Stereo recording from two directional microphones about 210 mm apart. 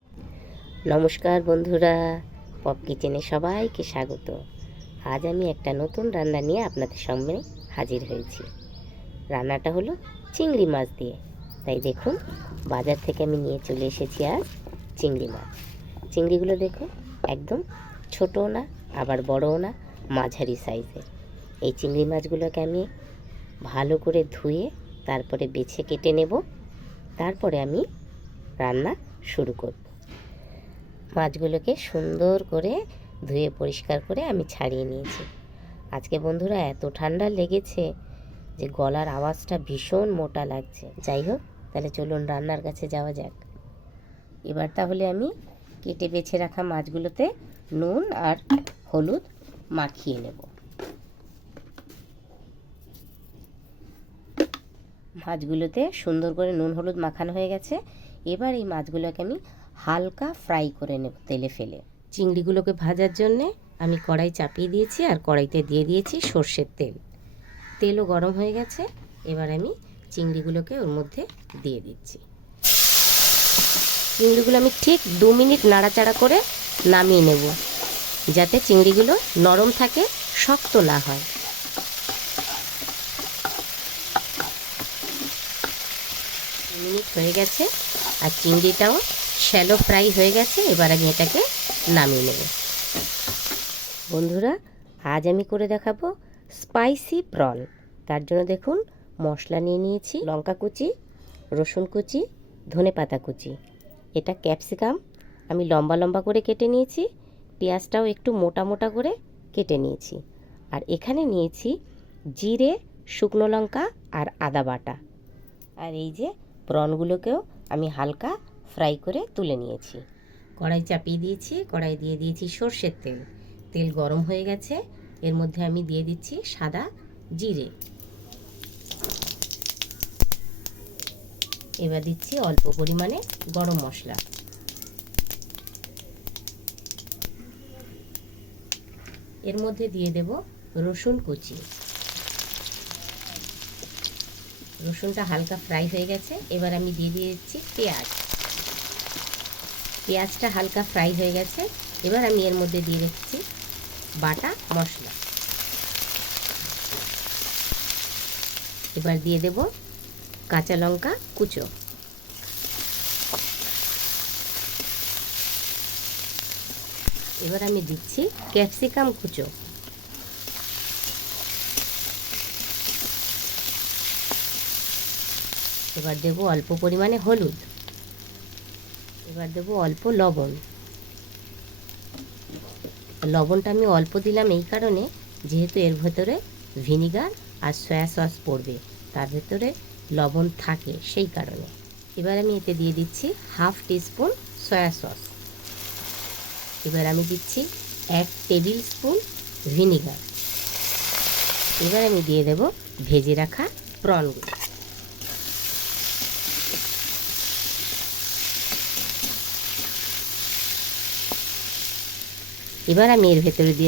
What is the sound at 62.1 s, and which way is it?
A woman's voice, 45° right (ahead or behind).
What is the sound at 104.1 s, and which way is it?
A woman's voice, 10° left (ahead or behind).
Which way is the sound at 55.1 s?
10° right (ahead or behind).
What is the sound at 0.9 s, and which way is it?
Speech, 5° right (ahead or behind).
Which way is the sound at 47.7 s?
10° right (ahead or behind).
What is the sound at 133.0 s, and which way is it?
Speech, 40° right (ahead or behind).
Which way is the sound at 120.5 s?
45° right (ahead or behind).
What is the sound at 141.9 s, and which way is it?
Frying, 5° left (ahead or behind).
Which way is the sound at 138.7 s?
10° left (ahead or behind).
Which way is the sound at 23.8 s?
5° right (ahead or behind).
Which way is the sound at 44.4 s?
15° right (ahead or behind).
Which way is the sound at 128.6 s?
10° left (ahead or behind).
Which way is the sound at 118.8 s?
Centre (ahead or behind).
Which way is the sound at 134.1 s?
5° left (ahead or behind).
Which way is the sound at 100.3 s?
10° right (ahead or behind).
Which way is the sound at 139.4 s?
45° right (ahead or behind).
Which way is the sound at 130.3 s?
5° left (ahead or behind).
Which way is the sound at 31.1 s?
5° right (ahead or behind).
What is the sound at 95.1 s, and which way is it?
A woman's voice, centre (ahead or behind).